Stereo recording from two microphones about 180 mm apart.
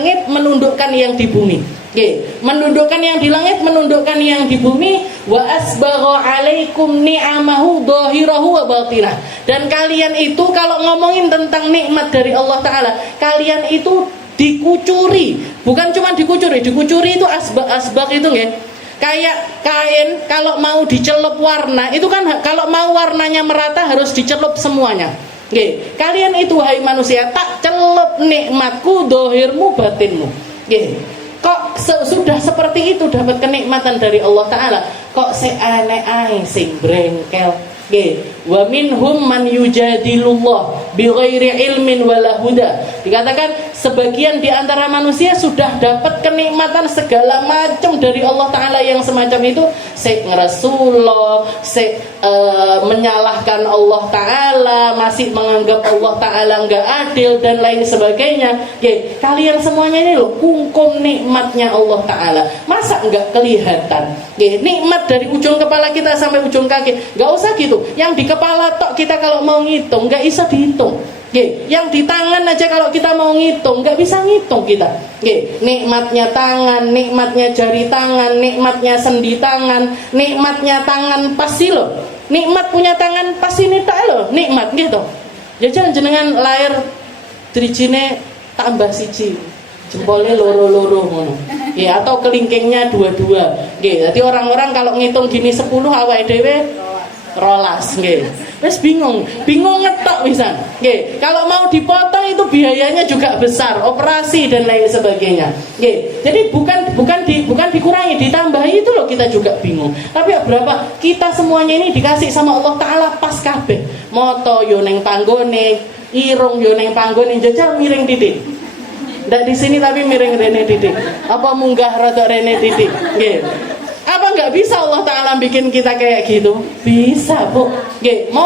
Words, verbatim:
langit menundukkan yang di bumi. Oke, menundukkan yang di langit, menundukkan yang di bumi. Wa asbagha 'alaikum ni'amahu dhahirahu wa batinah. Dan kalian itu kalau ngomongin tentang nikmat dari Allah Ta'ala, kalian itu dikucuri, bukan cuma dikucuri, dikucuri itu asbag, asbag itu nggih. Kayak kain kalau mau dicelup warna, itu kan kalau mau warnanya merata harus dicelup semuanya. Oke, kalian itu hai manusia tak celup nikmatku, dohirmu, batinmu. Oke, kok se- sudah seperti itu dapat kenikmatan dari Allah Ta'ala, kok seane ae sing brengkel. Oke, wa minhum man yujadilullah bighairi ilmin wala huda. Dikatakan sebagian di antara manusia sudah dapat kenikmatan segala macam dari Allah Ta'ala yang semacam itu, sek ngerasulullah, sek uh, menyalahkan Allah Ta'ala, masih menganggap Allah Ta'ala nggak adil dan lain sebagainya. Oke, kalian semuanya ini loh kungkum nikmatnya Allah Ta'ala, masa nggak kelihatan? Oke, nikmat dari ujung kepala kita sampai ujung kaki, nggak usah gitu. Yang di kepala tok kita kalau mau ngitung nggak bisa dihitung. Oke, yang di tangan aja kalau kita mau ngitung nggak bisa ngitung kita. Oke, nikmatnya tangan, nikmatnya jari tangan, nikmatnya sendi tangan, nikmatnya tangan pasti loh. Nikmat punya tangan pasti nita loh, nikmat gitu. Jajan jenengan lahir drijine tambah siji, jempolnya loro-loro ngono. Ya, atau kelingkingnya dua-dua. Oke, jadi orang-orang kalau ngitung gini sepuluh awake dhewe rolas, nggih. Wes bingung, bingung ngetok pisan. Nggih, kalau mau dipotong itu biayanya juga besar, operasi dan lain sebagainya. Nggih. Jadi bukan bukan di bukan dikurangi, ditambahi itu loh kita juga bingung. Tapi ya berapa kita semuanya ini dikasih sama Allah Ta'ala pas kabeh. Moto yo ning panggone, irung yo ning panggone, jajal miring titik. Ndak di sini tapi miring rene titik. Apa munggah rada rene titik. Nggih. Apa nggak bisa Allah Ta'ala bikin kita kayak gitu? Bisa, Bu. Oke, mau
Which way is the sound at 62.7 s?
40° right (ahead or behind).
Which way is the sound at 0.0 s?
35° right (ahead or behind).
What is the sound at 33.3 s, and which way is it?
A woman's voice, 40° right (ahead or behind).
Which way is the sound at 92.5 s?
40° right (ahead or behind).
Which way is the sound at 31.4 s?
40° right (ahead or behind).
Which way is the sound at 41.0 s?
35° right (ahead or behind).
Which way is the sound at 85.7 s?
45° right (ahead or behind).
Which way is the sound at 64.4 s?
40° right (ahead or behind).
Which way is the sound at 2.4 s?
40° right (ahead or behind).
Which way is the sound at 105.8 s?
40° right (ahead or behind).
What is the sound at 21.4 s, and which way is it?
A woman's voice, 40° right (ahead or behind).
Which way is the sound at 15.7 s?
45° right (ahead or behind).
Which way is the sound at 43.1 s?
40° right (ahead or behind).